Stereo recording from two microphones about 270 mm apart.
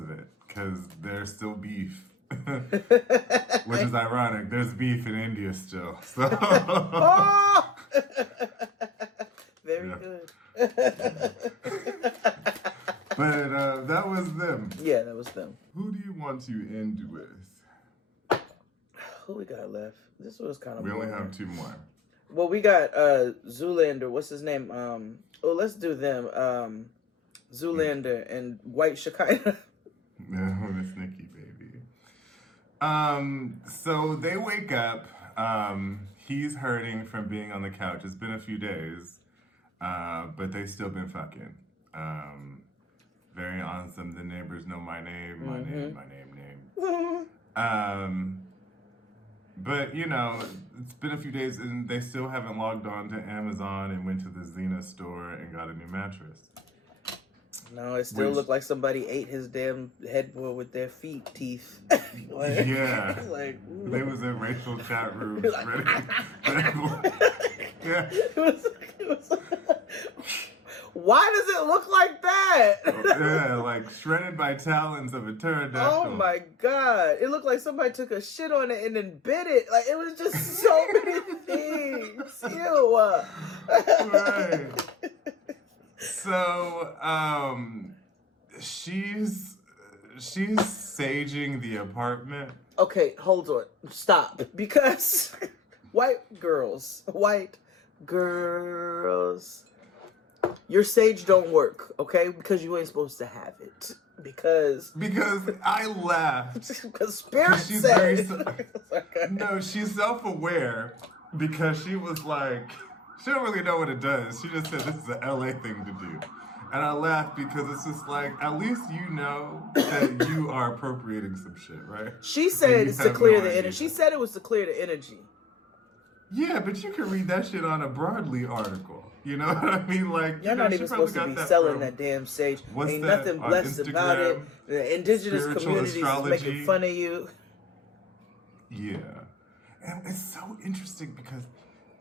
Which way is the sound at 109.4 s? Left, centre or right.
Centre.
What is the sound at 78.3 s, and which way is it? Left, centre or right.
Speech, right.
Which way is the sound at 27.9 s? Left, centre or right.
Right.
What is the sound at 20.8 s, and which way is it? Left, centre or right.
Speech, centre.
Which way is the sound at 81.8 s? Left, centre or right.
Centre.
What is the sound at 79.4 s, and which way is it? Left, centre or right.
Speech, centre.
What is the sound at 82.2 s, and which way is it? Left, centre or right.
Speech, centre.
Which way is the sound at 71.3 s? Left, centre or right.
Right.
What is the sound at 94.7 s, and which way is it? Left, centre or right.
Speech, centre.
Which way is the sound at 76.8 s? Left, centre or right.
Centre.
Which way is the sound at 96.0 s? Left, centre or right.
Right.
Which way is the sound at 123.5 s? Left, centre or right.
Right.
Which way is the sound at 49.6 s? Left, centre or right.
Centre.